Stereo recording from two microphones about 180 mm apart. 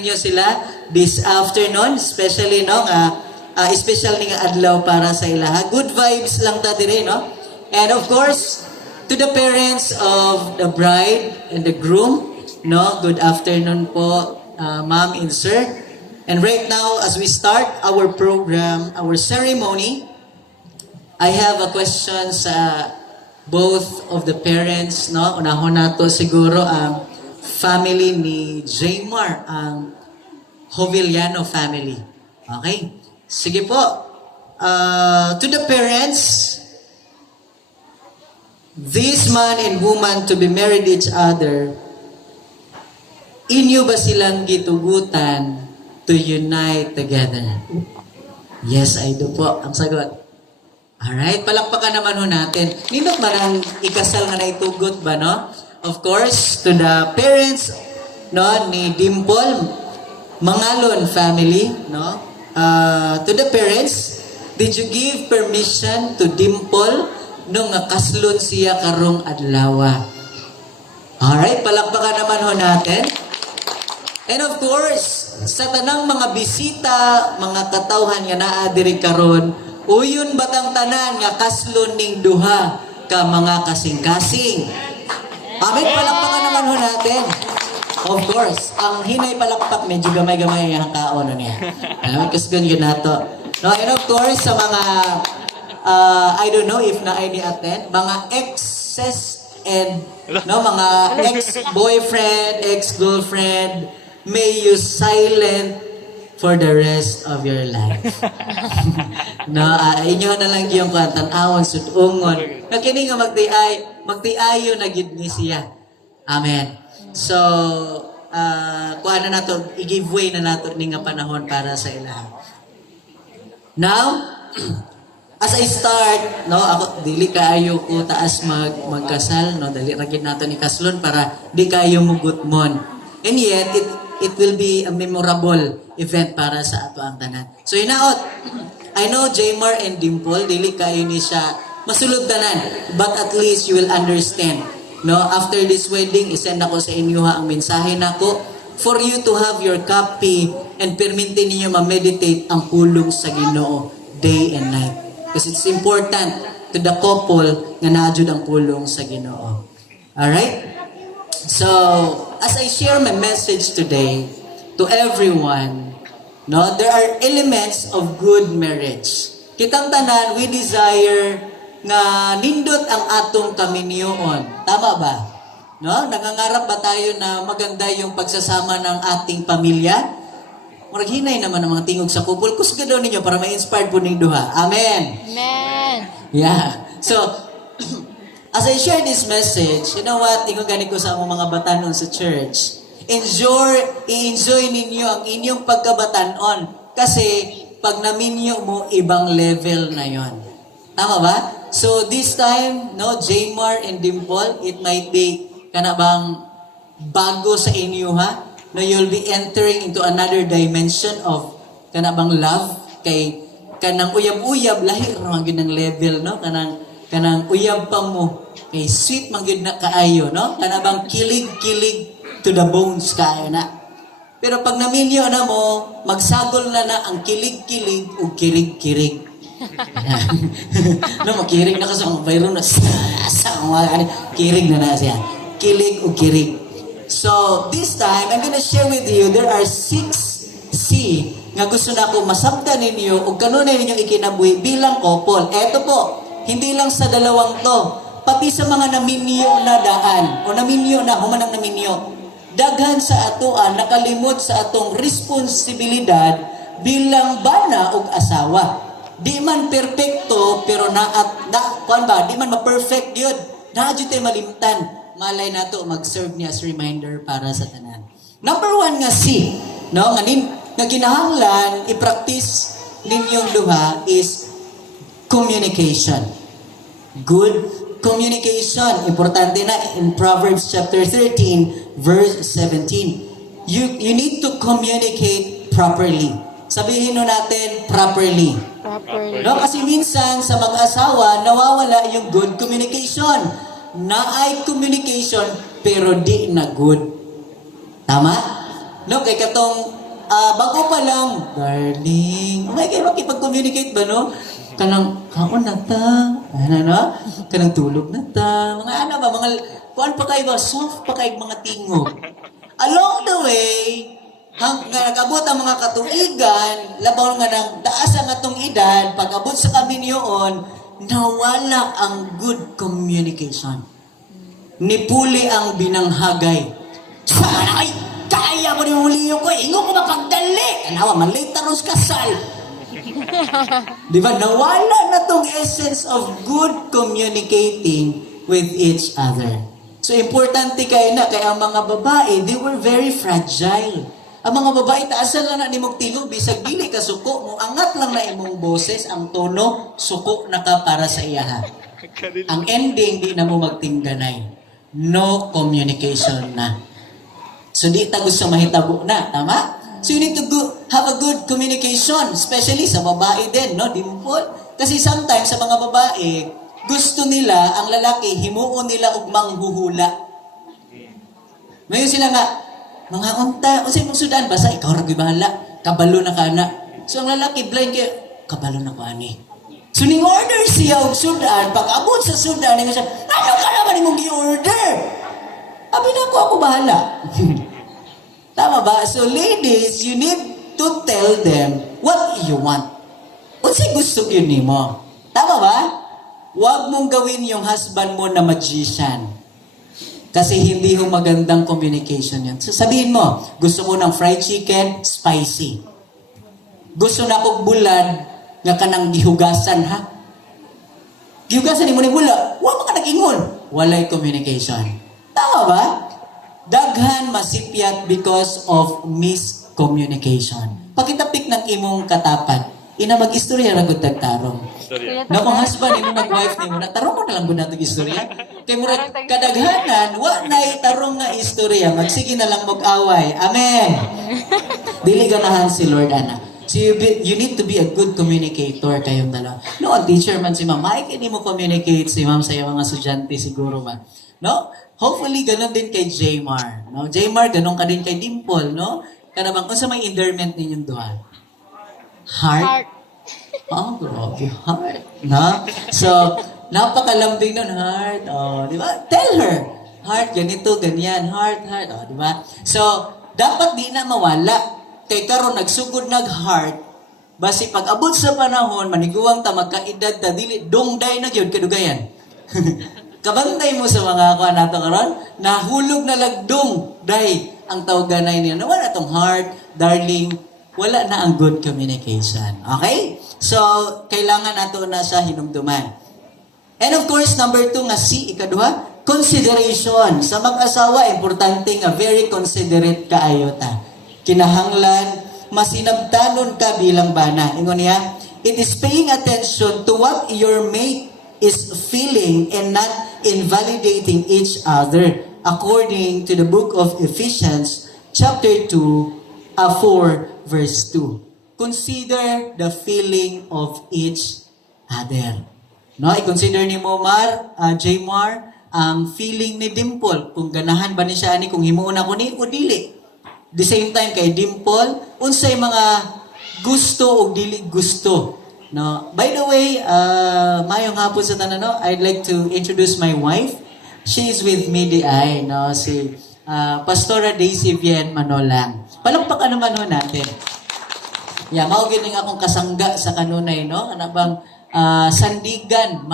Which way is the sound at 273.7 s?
65° right (ahead or behind).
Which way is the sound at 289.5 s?
65° right (ahead or behind).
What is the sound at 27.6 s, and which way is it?
Speech, 65° right (ahead or behind).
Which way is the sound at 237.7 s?
65° right (ahead or behind).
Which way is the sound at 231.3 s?
65° right (ahead or behind).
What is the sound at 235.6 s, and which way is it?
Speech, 65° right (ahead or behind).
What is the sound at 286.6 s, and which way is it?
Mantra, 65° right (ahead or behind).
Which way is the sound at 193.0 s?
65° right (ahead or behind).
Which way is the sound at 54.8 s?
60° right (ahead or behind).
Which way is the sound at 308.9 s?
65° right (ahead or behind).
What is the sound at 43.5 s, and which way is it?
Speech, 70° right (ahead or behind).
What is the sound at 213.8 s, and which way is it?
Speech, 65° right (ahead or behind).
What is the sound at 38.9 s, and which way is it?
Speech, 65° right (ahead or behind).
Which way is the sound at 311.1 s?
65° right (ahead or behind).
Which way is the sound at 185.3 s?
25° left (ahead or behind).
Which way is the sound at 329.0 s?
70° right (ahead or behind).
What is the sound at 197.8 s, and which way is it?
Speech, 60° right (ahead or behind).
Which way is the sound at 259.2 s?
65° right (ahead or behind).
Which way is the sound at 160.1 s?
65° right (ahead or behind).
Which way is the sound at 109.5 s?
60° right (ahead or behind).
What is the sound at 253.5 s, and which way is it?
Speech, 65° right (ahead or behind).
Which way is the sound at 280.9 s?
65° right (ahead or behind).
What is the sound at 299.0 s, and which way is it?
Speech, 65° right (ahead or behind).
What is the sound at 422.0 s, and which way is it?
A woman's voice, 65° right (ahead or behind).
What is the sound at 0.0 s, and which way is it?
A man's voice, 65° right (ahead or behind).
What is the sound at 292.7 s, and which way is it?
Speech, 65° right (ahead or behind).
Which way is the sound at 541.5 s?
65° right (ahead or behind).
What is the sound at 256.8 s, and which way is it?
Speech, 65° right (ahead or behind).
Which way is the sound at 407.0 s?
65° right (ahead or behind).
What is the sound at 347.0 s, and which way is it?
A woman's voice, 70° right (ahead or behind).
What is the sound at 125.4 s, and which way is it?
A man's voice, 60° right (ahead or behind).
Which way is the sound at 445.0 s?
70° right (ahead or behind).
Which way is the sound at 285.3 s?
65° right (ahead or behind).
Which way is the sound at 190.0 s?
60° right (ahead or behind).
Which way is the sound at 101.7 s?
65° right (ahead or behind).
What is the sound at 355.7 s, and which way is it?
A woman's voice, 70° right (ahead or behind).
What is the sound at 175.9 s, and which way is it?
Speech, 65° right (ahead or behind).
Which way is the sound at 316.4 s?
65° right (ahead or behind).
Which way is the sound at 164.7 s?
65° right (ahead or behind).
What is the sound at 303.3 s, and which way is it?
Speech, 65° right (ahead or behind).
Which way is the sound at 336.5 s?
70° right (ahead or behind).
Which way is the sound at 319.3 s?
65° right (ahead or behind).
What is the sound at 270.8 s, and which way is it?
A woman's voice, 65° right (ahead or behind).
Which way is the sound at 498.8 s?
70° right (ahead or behind).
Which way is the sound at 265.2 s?
65° right (ahead or behind).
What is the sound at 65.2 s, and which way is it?
Speech, 65° right (ahead or behind).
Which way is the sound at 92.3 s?
65° right (ahead or behind).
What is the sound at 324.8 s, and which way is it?
A man's voice, 65° right (ahead or behind).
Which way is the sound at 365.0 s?
65° right (ahead or behind).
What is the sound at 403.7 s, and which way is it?
A man's voice, 65° right (ahead or behind).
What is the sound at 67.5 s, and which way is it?
Speech, 65° right (ahead or behind).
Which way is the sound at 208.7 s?
65° right (ahead or behind).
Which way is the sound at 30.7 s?
65° right (ahead or behind).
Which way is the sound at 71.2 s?
65° right (ahead or behind).